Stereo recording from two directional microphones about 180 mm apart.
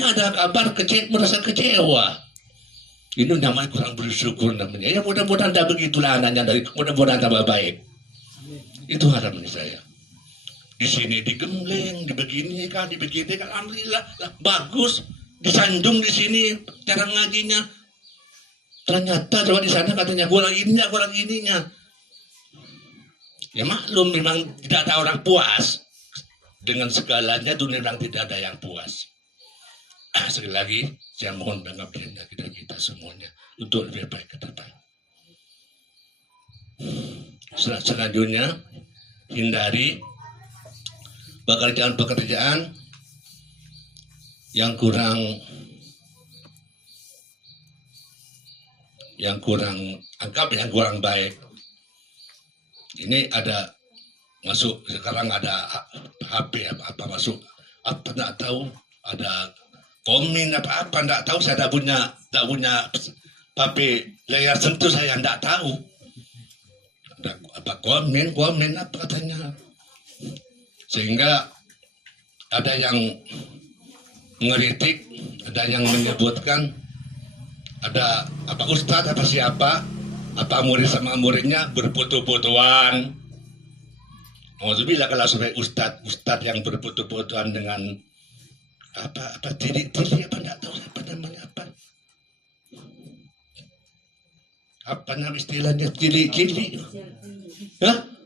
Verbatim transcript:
ada kabar kece merasa kecewa. Ini namanya kurang bersyukur namanya. Ya mudah-mudahan tidak begitulah anaknya dari mudah-mudahan tambah baik. Itu harapan saya. Di sini digembleng, dibeginikan, dibeginikan, alhamdulillah lah, bagus. Disanjung di sini cara ngajinya. Ternyata coba di sana katanya kurang ininya, kurang ininya. Ya maklum memang tidak ada orang puas. Dengan segalanya dunia memang tidak ada yang puas. Sekali lagi saya mohon pengabdian dari kita, kita semuanya untuk lebih baik ke depan. Sel selanjutnya hindari pekerjaan-pekerjaan yang kurang yang kurang anggap yang kurang baik. Ini ada masuk sekarang ada H P apa, apa masuk apa tidak tahu ada komin apa apa tidak tahu, saya tidak punya tidak punya H P layar sentuh, saya tidak tahu ada apa komin komin apa katanya, sehingga ada yang mengeritik, ada yang menyebutkan ada apa ustadz apa siapa apa murid sama muridnya berfoto-fotoan. Alhamdulillah kalau sampai ustadz ustadz yang berfoto-fotoan dengan apa apa diri diri apa enggak tahu apa namanya apa apa nama istilahnya cili-cili, hah?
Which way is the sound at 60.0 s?
35° right (ahead or behind).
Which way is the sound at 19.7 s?
35° right (ahead or behind).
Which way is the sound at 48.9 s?
35° right (ahead or behind).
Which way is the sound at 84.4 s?
35° right (ahead or behind).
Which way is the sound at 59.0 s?
35° right (ahead or behind).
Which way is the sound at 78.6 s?
35° right (ahead or behind).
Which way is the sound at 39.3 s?
35° right (ahead or behind).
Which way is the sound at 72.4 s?
35° right (ahead or behind).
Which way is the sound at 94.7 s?
35° right (ahead or behind).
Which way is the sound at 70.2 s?
35° right (ahead or behind).